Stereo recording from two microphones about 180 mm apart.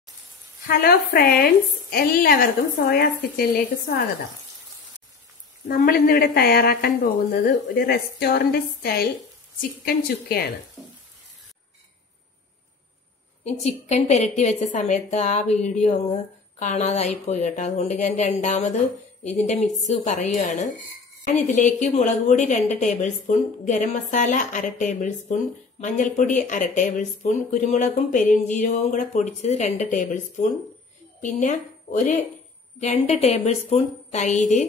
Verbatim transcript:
Hello friends, എല്ലാവർക്കും സോയാസ് കിച്ചണിലേക്ക് സ്വാഗതം. നമ്മൾ ഇന്നിവിടെ തയ്യാറാക്കാൻ പോകുന്നത് ഒരു റെസ്റ്റോറന്റ് സ്റ്റൈൽ ചിക്കൻ ചുക്കയാണ്. ഈ ചിക്കൻ പെരട്ടി വെച്ച സമയത്ത് ആ വീഡിയോ അങ്ങ് കാണാതായി പോയി കേട്ടോ. അതുകൊണ്ട് ഞാൻ രണ്ടാമത് ഇതിന്റെ മിക്സ് പറയുകയാണ്. ഞാൻ ഇതിലേക്ക് മുളക് പൊടി രണ്ട് ടേബിൾ സ്പൂൺ, ഗരം മസാല അര ടേബിൾ സ്പൂൺ, മഞ്ഞൾപ്പൊടി അര ടേബിൾ സ്പൂൺ, കുരുമുളകും പെരുംജീരകവും കൂടെ പൊടിച്ചത് രണ്ട് ടേബിൾ സ്പൂൺ, പിന്നെ ഒരു രണ്ട് ടേബിൾ സ്പൂൺ തൈര്,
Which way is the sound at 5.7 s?
50° left (ahead or behind).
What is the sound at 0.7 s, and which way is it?
Speech, 55° left (ahead or behind).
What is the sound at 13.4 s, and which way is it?
A woman's voice, 35° left (ahead or behind).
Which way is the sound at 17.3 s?
40° left (ahead or behind).